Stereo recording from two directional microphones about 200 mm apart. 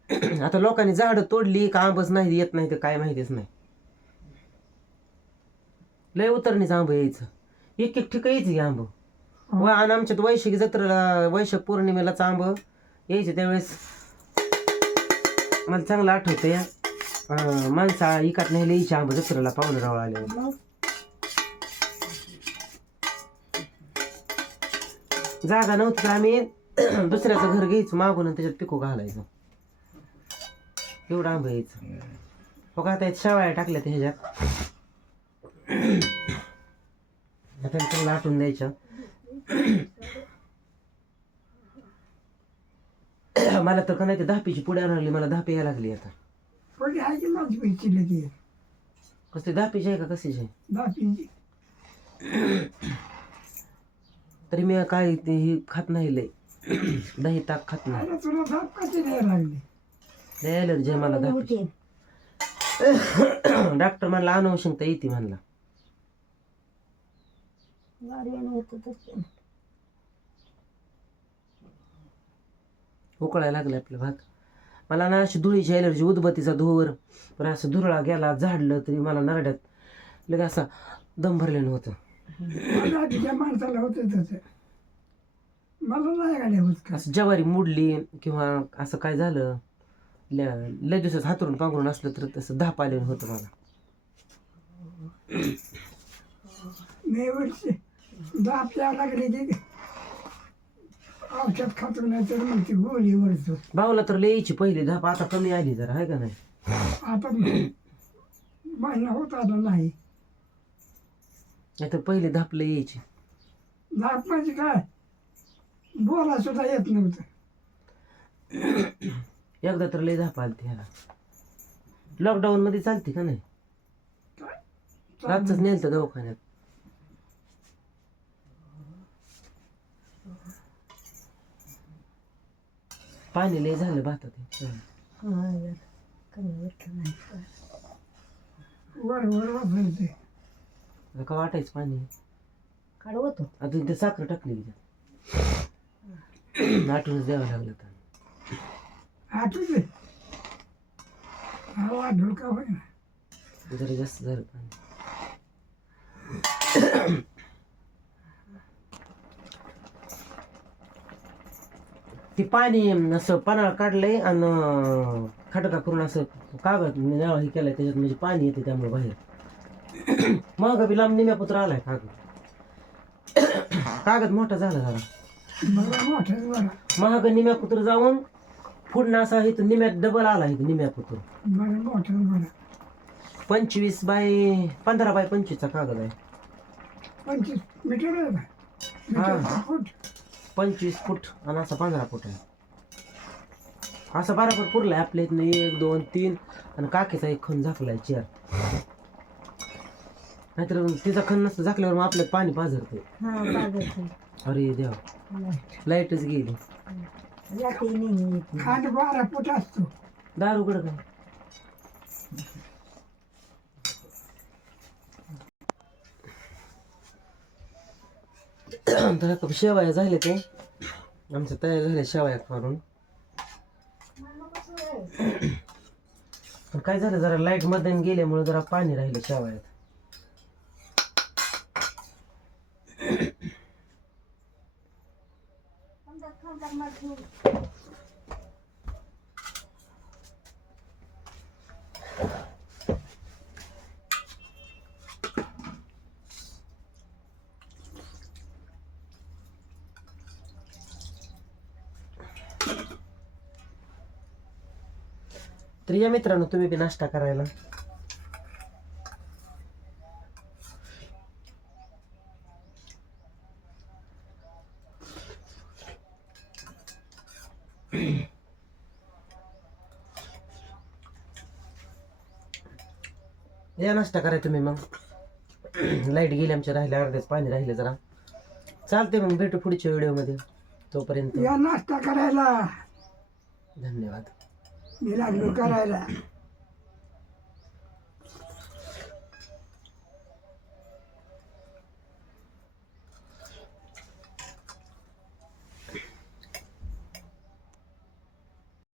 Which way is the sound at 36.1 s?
10° left (ahead or behind).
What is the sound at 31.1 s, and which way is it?
Speech, 10° left (ahead or behind).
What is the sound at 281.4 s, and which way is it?
Speech, 10° right (ahead or behind).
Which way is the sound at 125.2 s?
10° left (ahead or behind).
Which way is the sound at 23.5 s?
15° right (ahead or behind).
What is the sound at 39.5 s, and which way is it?
Throat clearing, 10° left (ahead or behind).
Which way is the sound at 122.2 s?
5° left (ahead or behind).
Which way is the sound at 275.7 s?
20° left (ahead or behind).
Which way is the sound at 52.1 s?
10° left (ahead or behind).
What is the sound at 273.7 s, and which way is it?
Speech, 20° left (ahead or behind).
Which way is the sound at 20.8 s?
10° right (ahead or behind).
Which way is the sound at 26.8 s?
15° left (ahead or behind).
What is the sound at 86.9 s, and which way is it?
Speech, 10° left (ahead or behind).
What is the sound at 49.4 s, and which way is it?
Speech, 10° left (ahead or behind).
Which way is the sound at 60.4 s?
5° left (ahead or behind).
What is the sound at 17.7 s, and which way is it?
Speech, 10° left (ahead or behind).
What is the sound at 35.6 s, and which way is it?
Throat clearing, 15° left (ahead or behind).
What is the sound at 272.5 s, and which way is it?
Tick-tock, 20° left (ahead or behind).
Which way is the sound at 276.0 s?
20° left (ahead or behind).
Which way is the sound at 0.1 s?
10° left (ahead or behind).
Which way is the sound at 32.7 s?
10° left (ahead or behind).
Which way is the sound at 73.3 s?
15° left (ahead or behind).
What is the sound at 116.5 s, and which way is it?
Speech, 10° right (ahead or behind).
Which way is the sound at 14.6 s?
15° right (ahead or behind).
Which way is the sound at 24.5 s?
15° right (ahead or behind).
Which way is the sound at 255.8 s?
20° left (ahead or behind).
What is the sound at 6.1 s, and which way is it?
Speech, 10° left (ahead or behind).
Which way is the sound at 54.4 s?
10° left (ahead or behind).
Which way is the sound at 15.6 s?
10° left (ahead or behind).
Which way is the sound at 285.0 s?
10° right (ahead or behind).